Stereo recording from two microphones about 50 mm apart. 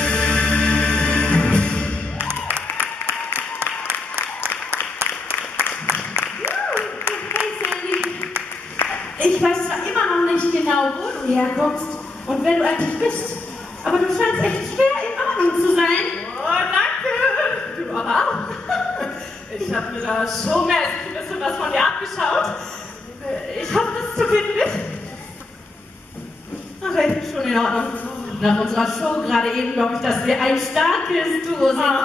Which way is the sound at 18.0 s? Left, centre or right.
Centre.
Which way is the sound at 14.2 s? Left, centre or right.
Left.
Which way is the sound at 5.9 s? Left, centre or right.
Right.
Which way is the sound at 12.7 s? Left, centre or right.
Left.